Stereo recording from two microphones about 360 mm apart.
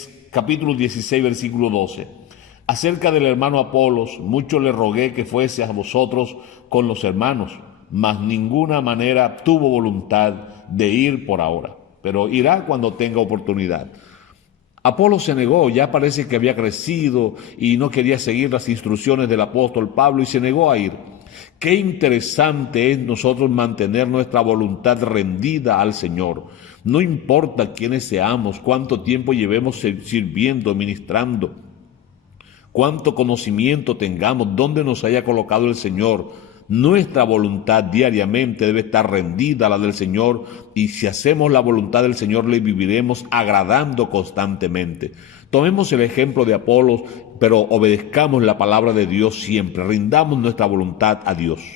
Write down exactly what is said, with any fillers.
capítulo dieciséis, versículo doce. Acerca del hermano Apolos, mucho le rogué que fuese a vosotros con los hermanos, mas ninguna manera tuvo voluntad de ir por ahora, pero irá cuando tenga oportunidad. Apolos se negó, ya parece que había crecido y no quería seguir las instrucciones del apóstol Pablo y se negó a ir. Qué interesante es nosotros mantener nuestra voluntad rendida al Señor. No importa quiénes seamos, cuánto tiempo llevemos sirviendo, ministrando, cuánto conocimiento tengamos, dónde nos haya colocado el Señor. Nuestra voluntad diariamente debe estar rendida a la del Señor, y si hacemos la voluntad del Señor le viviremos agradando constantemente. Tomemos el ejemplo de Apolos, pero obedezcamos la palabra de Dios siempre, rindamos nuestra voluntad a Dios.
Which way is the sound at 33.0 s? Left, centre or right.
Centre.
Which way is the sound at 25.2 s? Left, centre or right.
Centre.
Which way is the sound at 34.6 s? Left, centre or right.
Centre.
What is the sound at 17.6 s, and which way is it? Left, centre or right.
Speech, centre.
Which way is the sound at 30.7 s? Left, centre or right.
Centre.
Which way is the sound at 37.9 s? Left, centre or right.
Centre.